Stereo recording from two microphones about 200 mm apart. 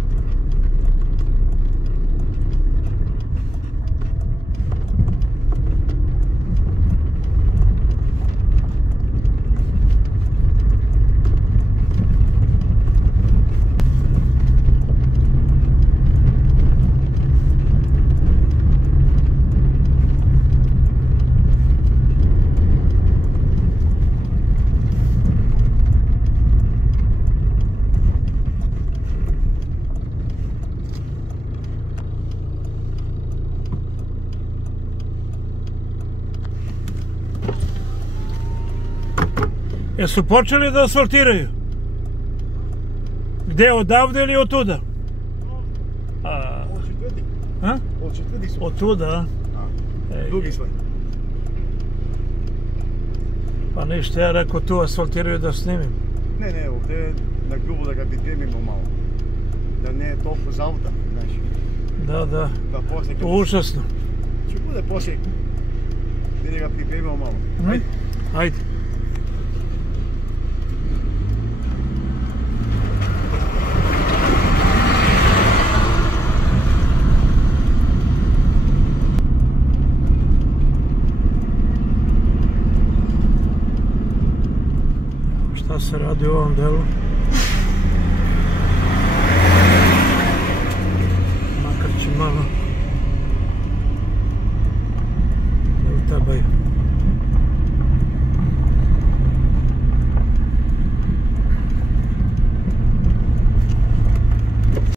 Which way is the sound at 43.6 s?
30° left (ahead or behind).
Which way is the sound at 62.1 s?
20° left (ahead or behind).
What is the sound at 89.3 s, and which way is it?
Vehicle, 50° left (ahead or behind).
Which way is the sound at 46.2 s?
30° left (ahead or behind).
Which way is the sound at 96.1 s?
15° left (ahead or behind).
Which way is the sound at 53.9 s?
25° left (ahead or behind).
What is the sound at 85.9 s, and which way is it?
Speech, 15° left (ahead or behind).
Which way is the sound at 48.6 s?
35° left (ahead or behind).